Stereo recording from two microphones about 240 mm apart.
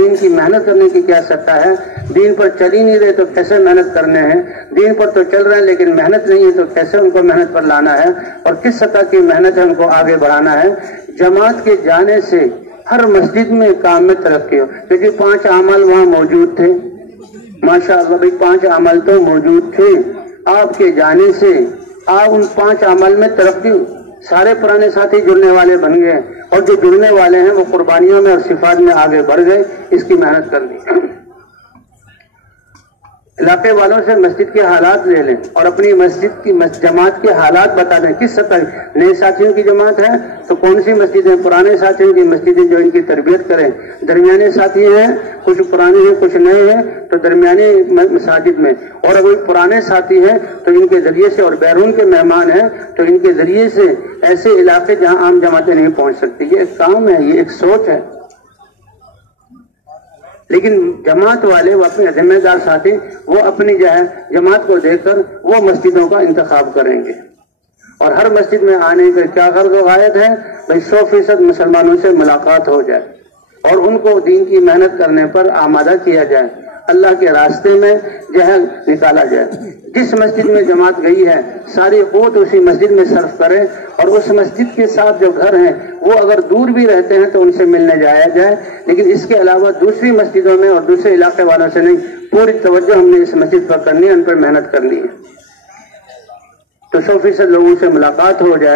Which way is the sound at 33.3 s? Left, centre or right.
Left.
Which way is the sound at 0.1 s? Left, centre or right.
Left.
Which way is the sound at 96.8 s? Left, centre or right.
Left.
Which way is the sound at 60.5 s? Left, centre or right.
Left.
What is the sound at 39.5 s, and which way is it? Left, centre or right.
A man's voice, left.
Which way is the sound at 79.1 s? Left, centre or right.
Left.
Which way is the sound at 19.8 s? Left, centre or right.
Left.